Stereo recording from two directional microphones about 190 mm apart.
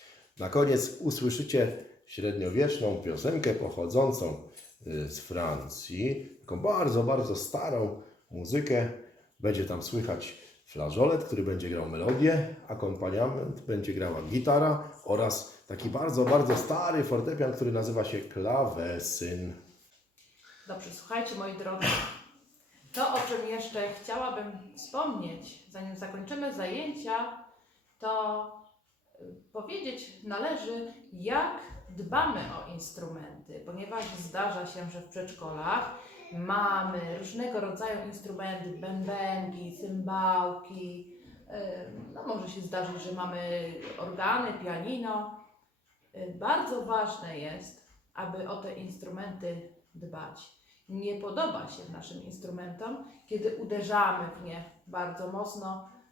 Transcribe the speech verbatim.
Na koniec usłyszycie średniowieczną piosenkę pochodzącą z Francji, taką bardzo, bardzo starą muzykę. Będzie tam słychać flażolet, który będzie grał melodię, akompaniament będzie grała gitara oraz taki bardzo, bardzo stary fortepian, który nazywa się klawesyn. Dobrze, słuchajcie moi drodzy, to o czym jeszcze chciałabym wspomnieć, zanim zakończymy zajęcia, to powiedzieć należy, jak dbamy o instrumenty, ponieważ zdarza się, że w przedszkolach mamy różnego rodzaju instrumenty, bębenki, cymbałki, no może się zdarzyć, że mamy organy, pianino. Bardzo ważne jest, aby o te instrumenty dbać. Nie podoba się naszym instrumentom, kiedy uderzamy w nie bardzo mocno,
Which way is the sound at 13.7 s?
20° left (ahead or behind).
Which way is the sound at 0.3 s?
20° left (ahead or behind).